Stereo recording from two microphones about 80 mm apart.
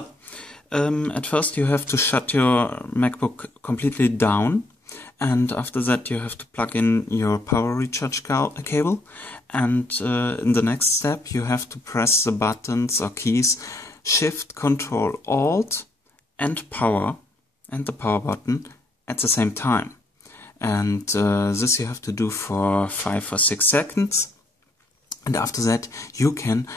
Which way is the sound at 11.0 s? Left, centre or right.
Left.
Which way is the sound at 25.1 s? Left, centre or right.
Left.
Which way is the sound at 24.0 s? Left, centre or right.
Left.